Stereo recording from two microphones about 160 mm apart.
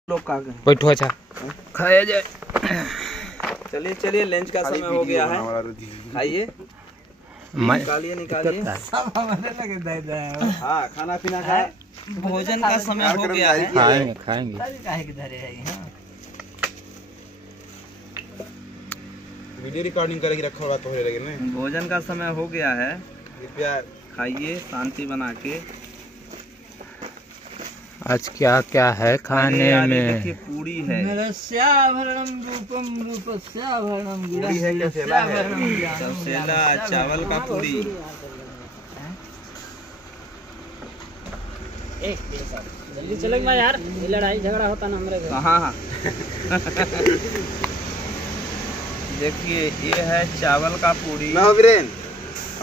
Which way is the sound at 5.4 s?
25° left (ahead or behind).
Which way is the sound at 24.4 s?
10° left (ahead or behind).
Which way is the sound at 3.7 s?
25° left (ahead or behind).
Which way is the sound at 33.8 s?
15° right (ahead or behind).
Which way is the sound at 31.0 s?
60° right (ahead or behind).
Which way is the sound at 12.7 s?
60° left (ahead or behind).